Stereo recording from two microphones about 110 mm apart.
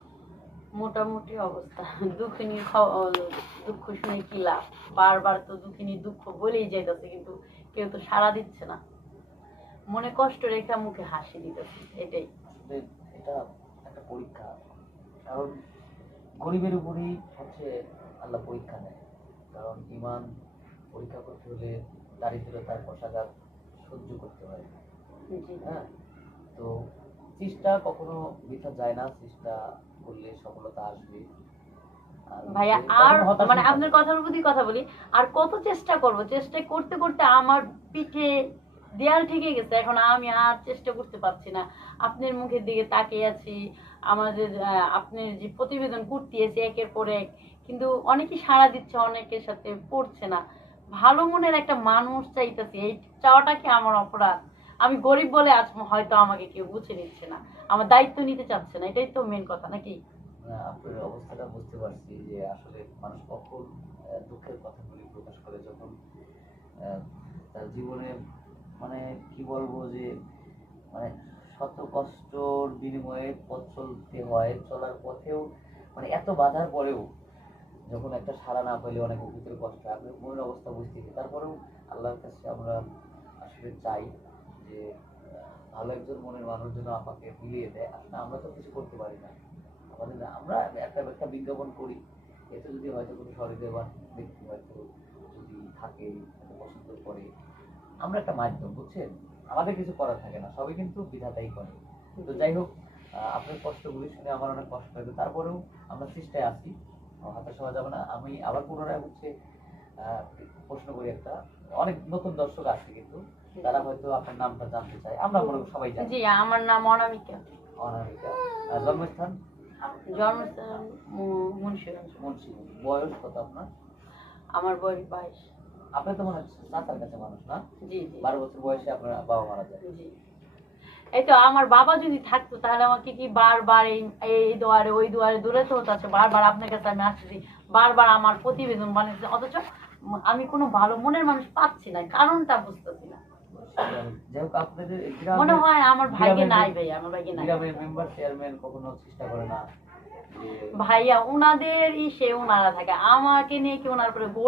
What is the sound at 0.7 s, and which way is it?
A woman's voice, 40° left (ahead or behind).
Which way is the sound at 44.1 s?
45° left (ahead or behind).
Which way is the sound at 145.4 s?
45° left (ahead or behind).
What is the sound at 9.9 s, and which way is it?
A woman's voice, 40° left (ahead or behind).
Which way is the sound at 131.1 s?
45° left (ahead or behind).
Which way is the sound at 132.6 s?
45° left (ahead or behind).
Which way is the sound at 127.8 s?
40° left (ahead or behind).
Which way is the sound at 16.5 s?
30° left (ahead or behind).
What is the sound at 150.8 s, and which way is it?
A woman's voice, 50° left (ahead or behind).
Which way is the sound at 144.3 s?
35° left (ahead or behind).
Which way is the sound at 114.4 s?
40° left (ahead or behind).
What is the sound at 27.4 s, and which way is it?
Speech, 35° left (ahead or behind).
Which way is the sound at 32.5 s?
45° left (ahead or behind).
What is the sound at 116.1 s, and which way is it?
A woman's voice, 45° left (ahead or behind).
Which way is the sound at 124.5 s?
40° left (ahead or behind).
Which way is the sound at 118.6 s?
35° left (ahead or behind).